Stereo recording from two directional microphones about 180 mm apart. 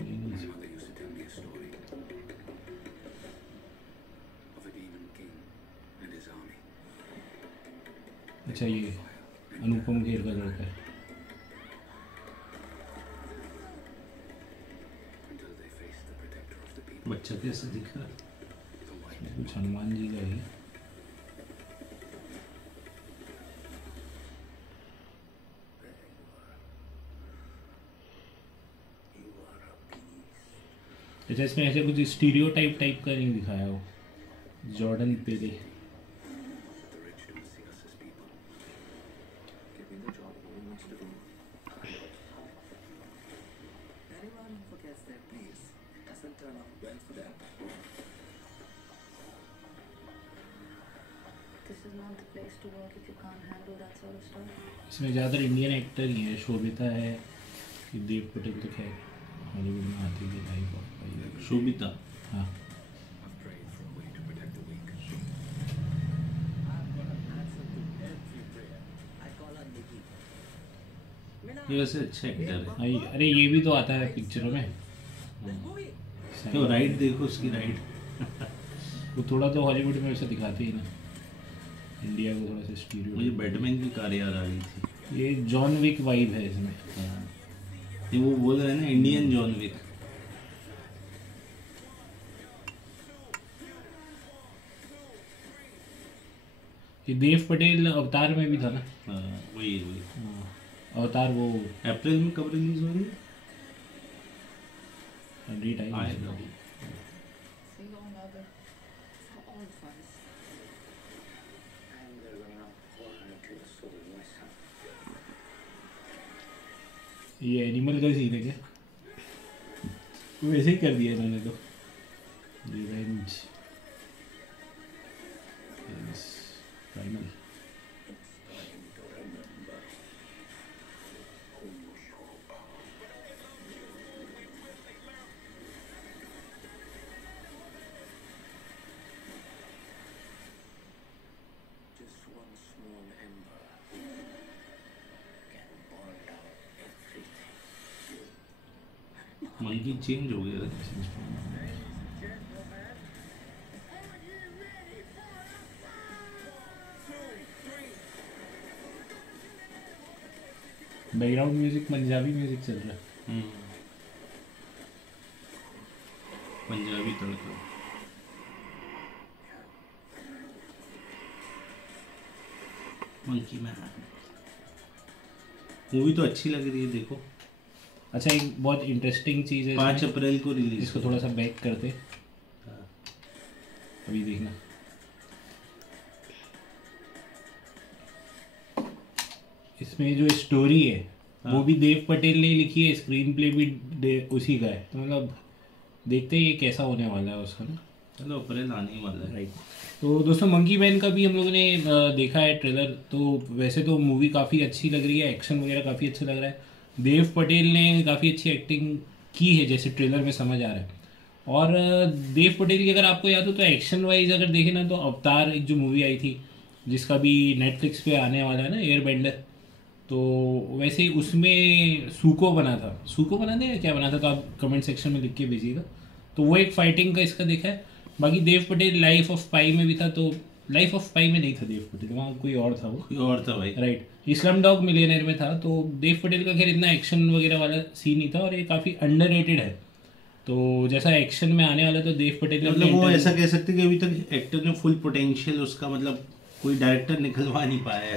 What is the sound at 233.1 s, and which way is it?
Speech, centre (ahead or behind).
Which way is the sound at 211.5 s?
25° left (ahead or behind).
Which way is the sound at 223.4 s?
25° left (ahead or behind).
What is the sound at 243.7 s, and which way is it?
Speech, centre (ahead or behind).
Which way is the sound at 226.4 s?
25° left (ahead or behind).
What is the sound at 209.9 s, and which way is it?
Speech, 25° left (ahead or behind).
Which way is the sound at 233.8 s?
20° left (ahead or behind).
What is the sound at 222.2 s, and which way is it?
Speech, 35° left (ahead or behind).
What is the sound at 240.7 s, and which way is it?
Speech, 30° left (ahead or behind).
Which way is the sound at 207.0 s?
25° left (ahead or behind).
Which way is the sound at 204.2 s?
25° left (ahead or behind).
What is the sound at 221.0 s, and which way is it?
Speech, 20° left (ahead or behind).